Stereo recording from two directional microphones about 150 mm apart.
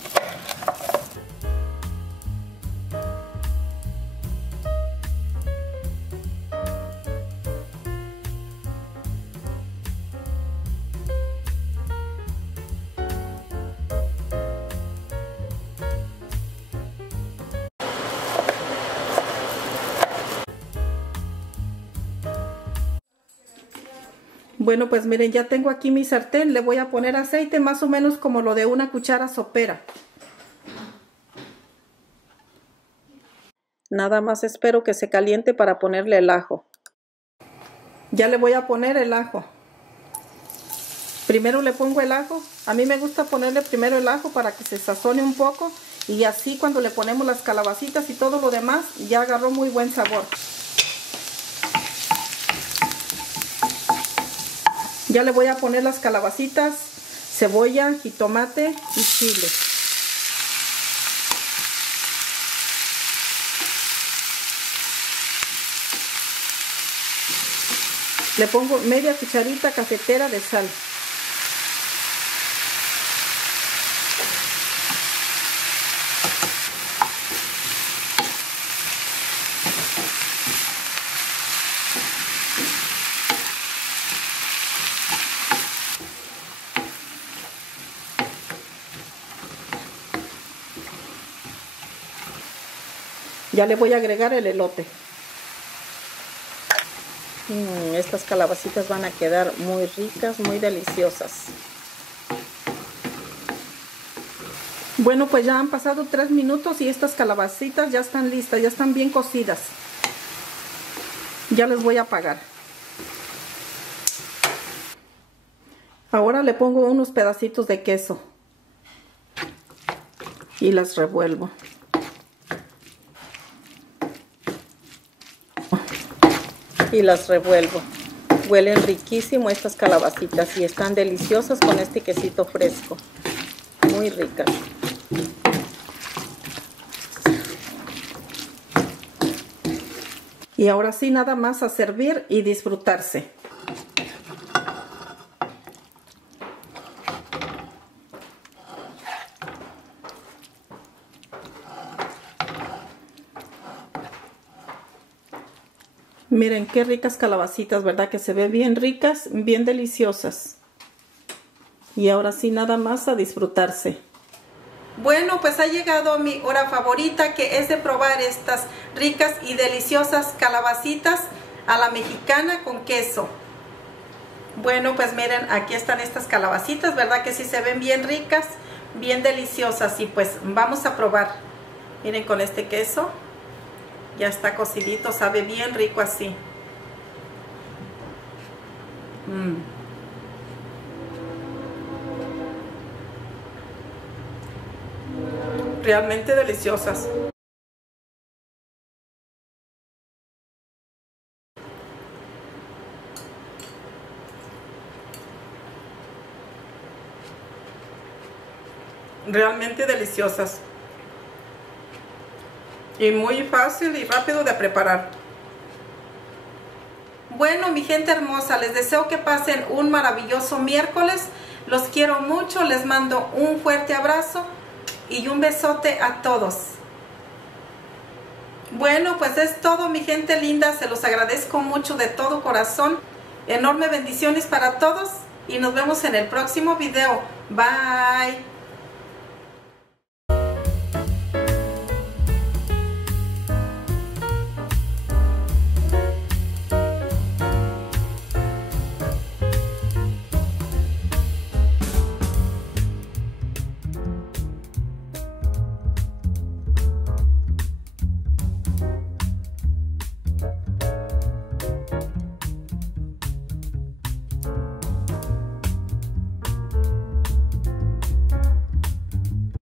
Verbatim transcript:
Bueno, pues miren, ya tengo aquí mi sartén. Le voy a poner aceite más o menos como lo de una cuchara sopera. Nada más espero que se caliente para ponerle el ajo. Ya le voy a poner el ajo. Primero le pongo el ajo. A mí me gusta ponerle primero el ajo para que se sazone un poco. Y así cuando le ponemos las calabacitas y todo lo demás, ya agarró muy buen sabor. Ya le voy a poner las calabacitas, cebolla, jitomate y chile. Le pongo media cucharita cafetera de sal. Ya le voy a agregar el elote. Mm, estas calabacitas van a quedar muy ricas, muy deliciosas. Bueno, pues ya han pasado tres minutos y estas calabacitas ya están listas, ya están bien cocidas. Ya les voy a apagar. Ahora le pongo unos pedacitos de queso y las revuelvo. Y las revuelvo. Huelen riquísimo estas calabacitas y están deliciosas con este quesito fresco. Muy ricas. Y ahora sí, nada más a servir y disfrutarse. Miren qué ricas calabacitas, ¿verdad? Que se ven bien ricas, bien deliciosas. Y ahora sí, nada más a disfrutarse. Bueno, pues ha llegado mi hora favorita, que es de probar estas ricas y deliciosas calabacitas a la mexicana con queso. Bueno, pues miren, aquí están estas calabacitas, ¿verdad? Que sí se ven bien ricas, bien deliciosas. Y pues vamos a probar. Miren, con este queso. Ya está cocidito, sabe bien rico así. Mm. Realmente deliciosas. Realmente deliciosas. Y muy fácil y rápido de preparar. Bueno, mi gente hermosa, les deseo que pasen un maravilloso miércoles. Los quiero mucho, les mando un fuerte abrazo y un besote a todos. Bueno, pues es todo, mi gente linda. Se los agradezco mucho de todo corazón. Enorme bendiciones para todos y nos vemos en el próximo video. Bye.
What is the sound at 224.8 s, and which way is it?
A woman's voice, centre (ahead or behind).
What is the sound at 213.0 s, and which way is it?
A woman's voice, centre (ahead or behind).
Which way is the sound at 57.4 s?
30° right (ahead or behind).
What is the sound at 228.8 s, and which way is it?
A woman's voice, centre (ahead or behind).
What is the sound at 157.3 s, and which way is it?
Speech, 30° right (ahead or behind).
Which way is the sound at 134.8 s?
Centre (ahead or behind).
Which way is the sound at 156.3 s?
30° right (ahead or behind).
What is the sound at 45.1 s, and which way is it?
Stir, 30° right (ahead or behind).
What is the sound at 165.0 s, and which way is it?
A woman's voice, centre (ahead or behind).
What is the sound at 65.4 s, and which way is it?
Frying, centre (ahead or behind).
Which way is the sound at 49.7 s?
30° right (ahead or behind).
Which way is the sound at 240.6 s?
Centre (ahead or behind).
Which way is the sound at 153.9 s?
5° right (ahead or behind).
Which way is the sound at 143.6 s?
5° right (ahead or behind).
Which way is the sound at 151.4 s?
Centre (ahead or behind).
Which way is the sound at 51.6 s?
5° right (ahead or behind).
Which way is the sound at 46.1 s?
30° right (ahead or behind).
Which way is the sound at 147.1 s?
Centre (ahead or behind).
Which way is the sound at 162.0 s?
20° right (ahead or behind).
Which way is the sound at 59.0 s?
Centre (ahead or behind).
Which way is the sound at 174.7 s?
Centre (ahead or behind).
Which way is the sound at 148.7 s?
Centre (ahead or behind).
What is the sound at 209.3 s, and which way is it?
A woman's voice, centre (ahead or behind).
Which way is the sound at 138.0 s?
Centre (ahead or behind).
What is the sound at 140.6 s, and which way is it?
Speech, 30° right (ahead or behind).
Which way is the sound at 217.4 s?
Centre (ahead or behind).